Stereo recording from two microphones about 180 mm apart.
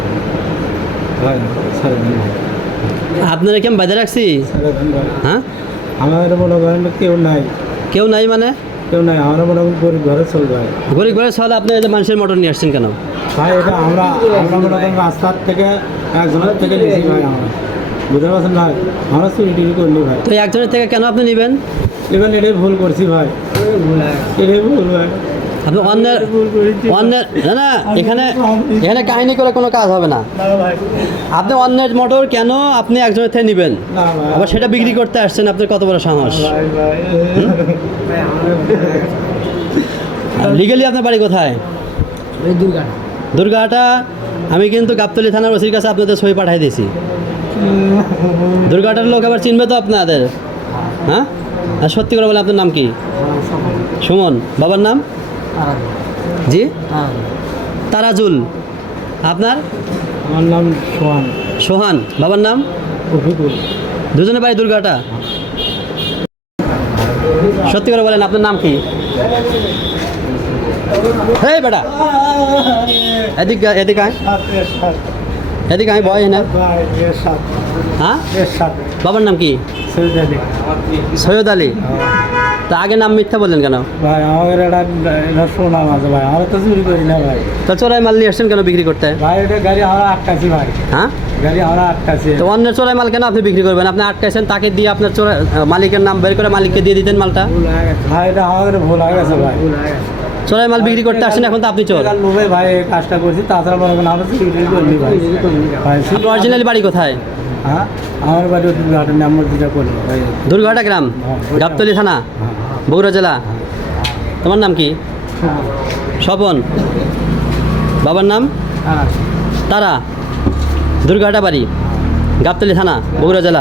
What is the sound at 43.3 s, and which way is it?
A man's voice, 40° right (ahead or behind).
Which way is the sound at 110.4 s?
25° right (ahead or behind).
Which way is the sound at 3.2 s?
50° right (ahead or behind).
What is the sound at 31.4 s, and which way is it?
A man's voice, 25° right (ahead or behind).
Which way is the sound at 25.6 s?
55° right (ahead or behind).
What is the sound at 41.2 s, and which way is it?
A man's voice, 40° right (ahead or behind).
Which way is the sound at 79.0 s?
30° right (ahead or behind).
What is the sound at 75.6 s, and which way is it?
Speech, 20° right (ahead or behind).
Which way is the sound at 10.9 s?
55° right (ahead or behind).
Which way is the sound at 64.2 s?
55° right (ahead or behind).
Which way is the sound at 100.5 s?
25° right (ahead or behind).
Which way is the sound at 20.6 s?
55° right (ahead or behind).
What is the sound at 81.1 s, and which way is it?
Speech, 20° right (ahead or behind).